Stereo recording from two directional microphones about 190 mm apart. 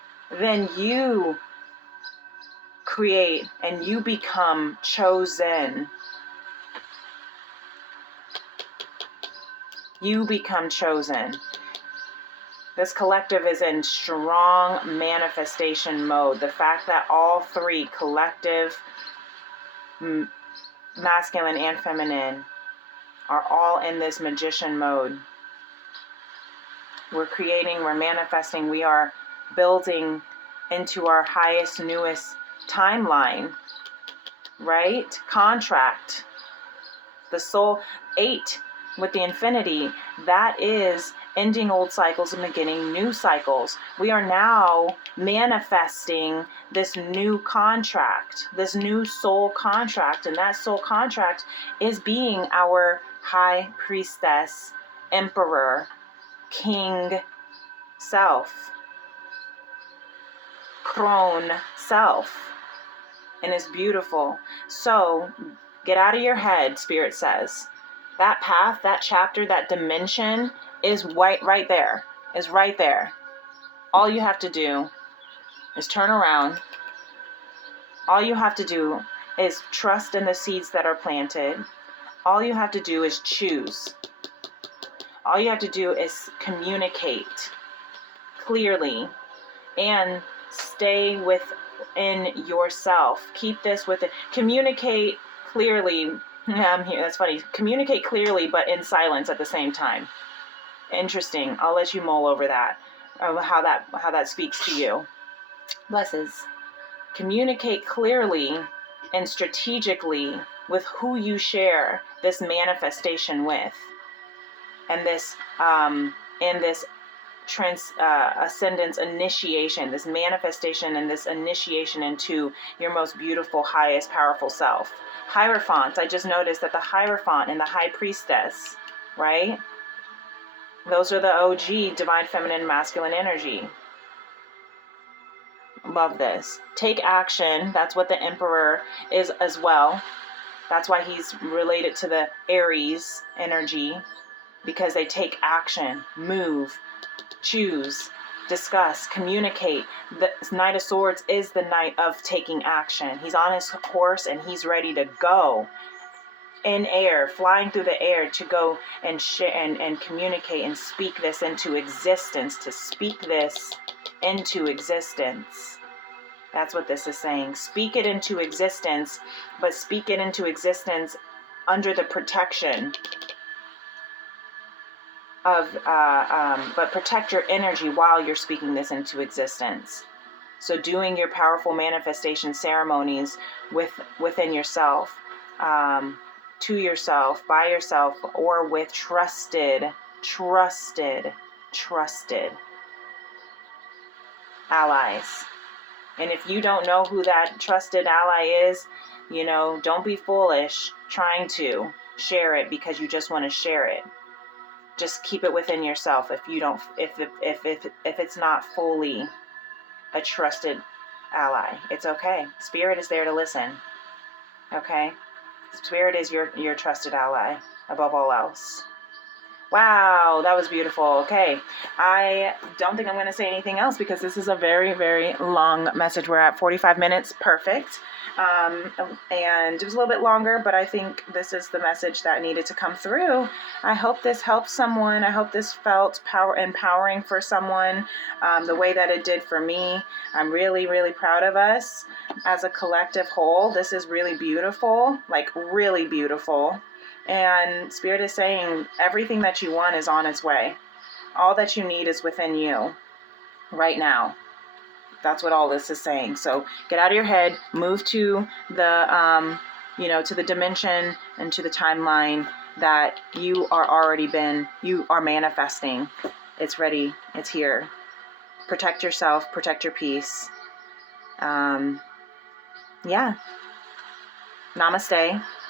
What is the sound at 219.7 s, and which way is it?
A woman's voice, 15° left (ahead or behind).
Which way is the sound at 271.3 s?
15° left (ahead or behind).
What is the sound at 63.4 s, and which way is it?
Speech, 15° left (ahead or behind).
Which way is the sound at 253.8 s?
15° left (ahead or behind).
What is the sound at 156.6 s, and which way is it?
Speech, 15° left (ahead or behind).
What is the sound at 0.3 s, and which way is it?
Speech, 15° left (ahead or behind).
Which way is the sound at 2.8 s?
15° left (ahead or behind).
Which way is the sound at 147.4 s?
20° left (ahead or behind).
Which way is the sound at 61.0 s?
15° left (ahead or behind).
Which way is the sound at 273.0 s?
15° left (ahead or behind).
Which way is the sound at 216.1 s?
20° left (ahead or behind).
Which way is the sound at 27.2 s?
15° left (ahead or behind).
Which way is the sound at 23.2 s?
20° left (ahead or behind).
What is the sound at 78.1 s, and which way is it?
A woman's voice, 20° left (ahead or behind).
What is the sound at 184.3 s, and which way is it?
Speech, 15° left (ahead or behind).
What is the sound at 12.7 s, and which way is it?
Speech, 15° left (ahead or behind).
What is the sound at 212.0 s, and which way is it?
A woman's voice, 15° left (ahead or behind).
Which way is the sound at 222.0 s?
10° left (ahead or behind).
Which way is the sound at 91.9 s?
20° left (ahead or behind).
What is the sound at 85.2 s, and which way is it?
Speech, 20° left (ahead or behind).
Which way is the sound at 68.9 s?
20° left (ahead or behind).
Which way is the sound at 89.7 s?
20° left (ahead or behind).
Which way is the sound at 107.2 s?
25° left (ahead or behind).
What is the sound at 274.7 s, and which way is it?
Speech, 15° left (ahead or behind).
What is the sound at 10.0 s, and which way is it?
Speech, 20° left (ahead or behind).